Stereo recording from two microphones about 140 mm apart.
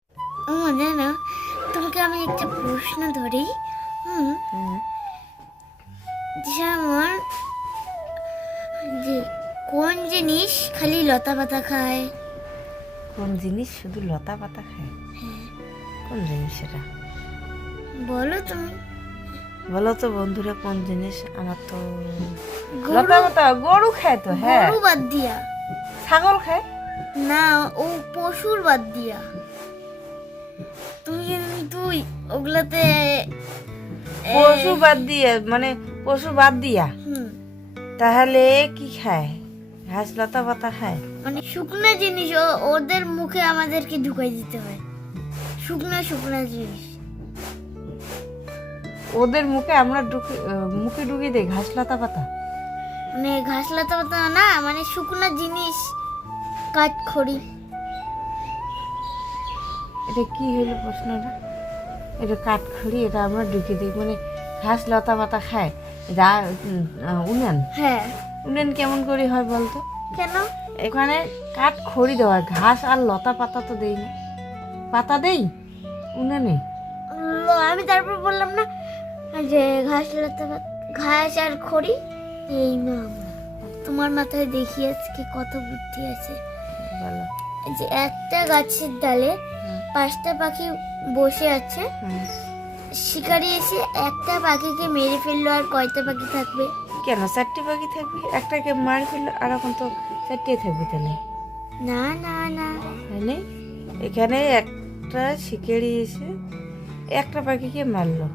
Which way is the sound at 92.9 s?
25° right (ahead or behind).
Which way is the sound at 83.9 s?
20° right (ahead or behind).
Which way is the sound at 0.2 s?
5° right (ahead or behind).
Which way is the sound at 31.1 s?
15° right (ahead or behind).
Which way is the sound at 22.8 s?
10° right (ahead or behind).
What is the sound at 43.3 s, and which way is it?
A child's voice, 10° right (ahead or behind).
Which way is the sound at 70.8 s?
5° left (ahead or behind).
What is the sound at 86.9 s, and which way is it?
Music, centre (ahead or behind).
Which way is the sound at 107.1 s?
Centre (ahead or behind).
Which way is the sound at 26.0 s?
5° right (ahead or behind).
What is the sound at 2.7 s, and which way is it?
Speech, 10° right (ahead or behind).